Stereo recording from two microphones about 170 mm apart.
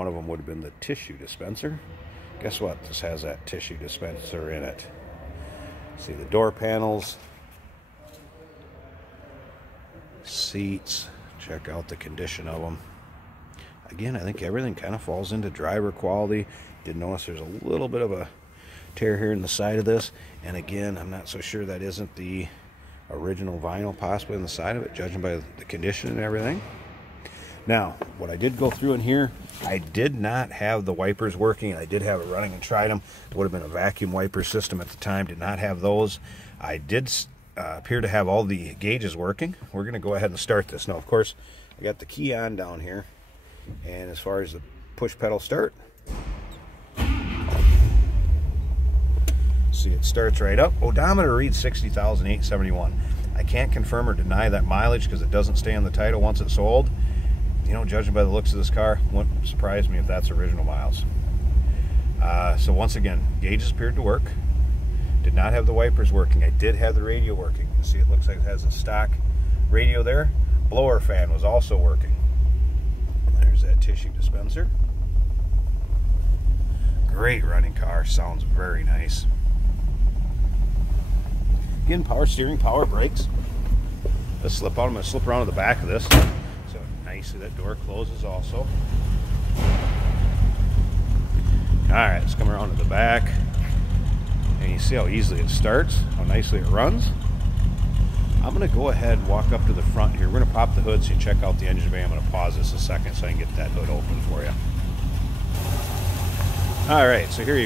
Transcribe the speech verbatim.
One of them would have been the tissue dispenser. Guess what? This has that tissue dispenser in it. See the door panels, seats. Check out the condition of them. Again, I think everything kind of falls into driver quality. Did notice there's a little bit of a tear here in the side of this, and again, I'm not so sure that isn't the original vinyl possibly on the side of it, judging by the condition and everything. Now, what I did go through in here, I did not have the wipers working. I did have it running and tried them. It would have been a vacuum wiper system at the time. Did not have those. I did uh, appear to have all the gauges working. We're going to go ahead and start this. Now, of course, I got the key on down here, and as far as the push pedal start, see it starts right up. Odometer reads sixty thousand eight hundred seventy-one. I can't confirm or deny that mileage because it doesn't stay on the title once it's sold. You know, judging by the looks of this car, wouldn't surprise me if that's original miles. Uh, so once again, gauges appeared to work. Did not have the wipers working. I did have the radio working. You see, it looks like it has a stock radio there. Blower fan was also working. There's that tissue dispenser. Great running car. Sounds very nice. Again, power steering, power brakes. Let's slip out. I'm going to slip around to the back of this. So nicely that door closes also. Alright, let's come around to the back. And you see how easily it starts, how nicely it runs. I'm going to go ahead and walk up to the front here. We're going to pop the hood so you check out the engine bay. I'm going to pause this a second so I can get that hood open for you. Alright, so here you go.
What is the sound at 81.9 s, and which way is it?
Speech, 25° left (ahead or behind).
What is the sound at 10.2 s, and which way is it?
Speech, centre (ahead or behind).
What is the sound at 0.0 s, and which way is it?
Speech, 5° left (ahead or behind).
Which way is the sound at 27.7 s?
15° left (ahead or behind).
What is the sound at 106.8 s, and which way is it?
Speech, centre (ahead or behind).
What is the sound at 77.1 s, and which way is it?
Speech, centre (ahead or behind).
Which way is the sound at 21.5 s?
Centre (ahead or behind).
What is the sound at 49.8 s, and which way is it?
Speech, 30° left (ahead or behind).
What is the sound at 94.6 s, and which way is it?
Speech, centre (ahead or behind).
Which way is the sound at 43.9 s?
20° left (ahead or behind).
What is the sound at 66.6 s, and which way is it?
Speech, 15° left (ahead or behind).